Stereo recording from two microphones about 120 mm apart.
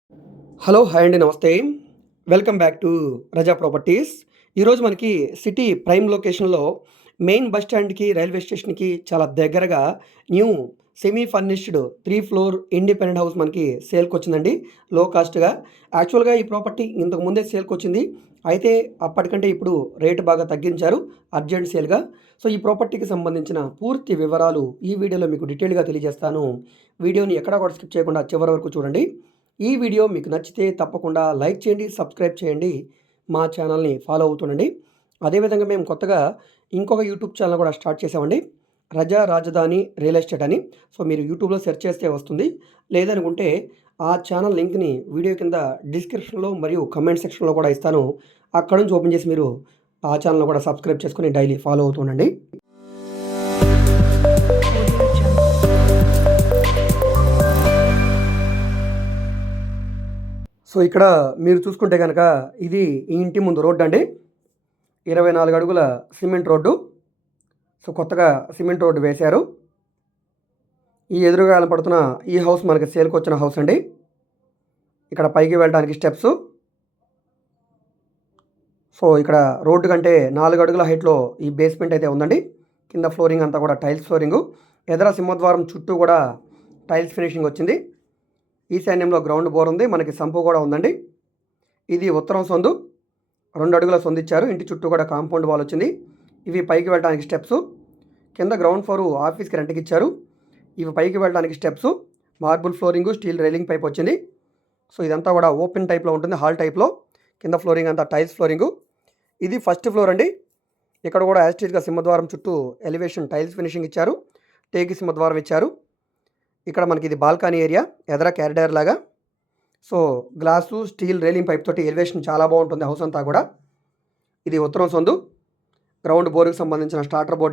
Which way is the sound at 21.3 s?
50° right (ahead or behind).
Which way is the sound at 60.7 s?
25° right (ahead or behind).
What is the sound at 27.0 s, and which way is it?
Speech, 45° right (ahead or behind).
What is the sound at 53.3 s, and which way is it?
Music, centre (ahead or behind).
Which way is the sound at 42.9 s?
55° right (ahead or behind).